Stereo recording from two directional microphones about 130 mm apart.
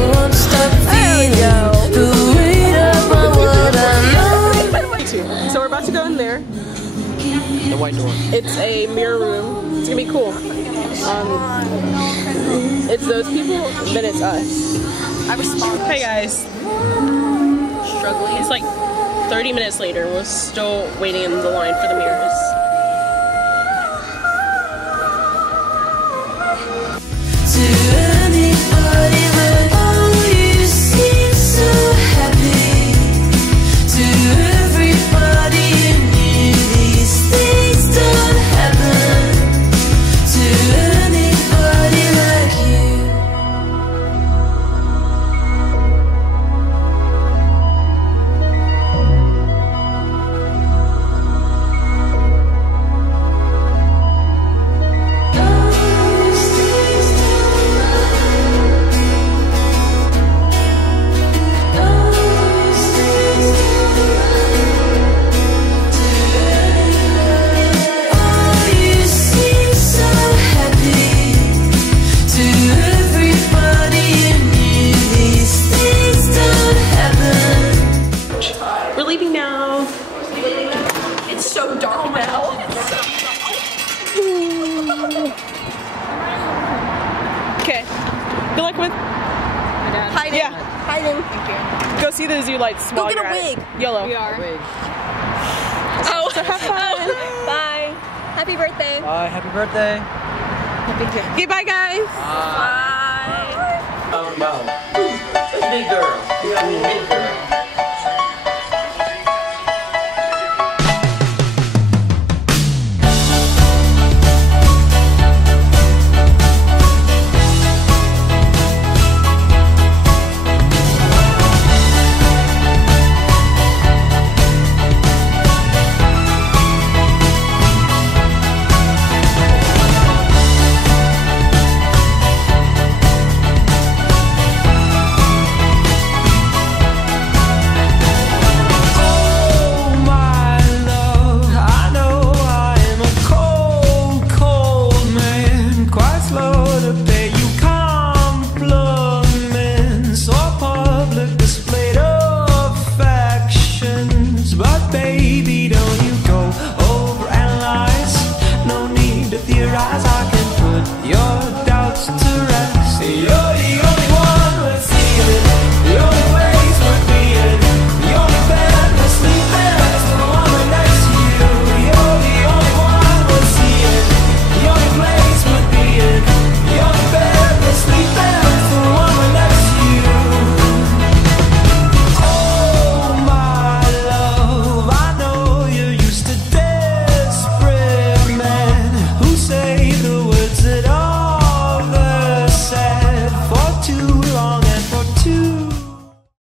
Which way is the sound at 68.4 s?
Centre (ahead or behind).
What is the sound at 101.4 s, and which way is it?
Speech, 5° right (ahead or behind).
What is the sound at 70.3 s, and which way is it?
Music, centre (ahead or behind).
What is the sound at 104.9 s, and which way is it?
Music, centre (ahead or behind).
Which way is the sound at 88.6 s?
10° left (ahead or behind).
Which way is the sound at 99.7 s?
Centre (ahead or behind).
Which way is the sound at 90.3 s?
10° left (ahead or behind).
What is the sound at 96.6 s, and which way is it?
Speech, 5° left (ahead or behind).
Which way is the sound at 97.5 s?
5° left (ahead or behind).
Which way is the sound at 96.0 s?
Centre (ahead or behind).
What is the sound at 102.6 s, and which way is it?
Music, 15° left (ahead or behind).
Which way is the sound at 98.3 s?
25° left (ahead or behind).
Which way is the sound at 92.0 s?
15° right (ahead or behind).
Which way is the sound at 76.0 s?
Centre (ahead or behind).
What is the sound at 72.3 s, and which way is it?
Music, centre (ahead or behind).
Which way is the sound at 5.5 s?
15° right (ahead or behind).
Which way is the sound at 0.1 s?
Centre (ahead or behind).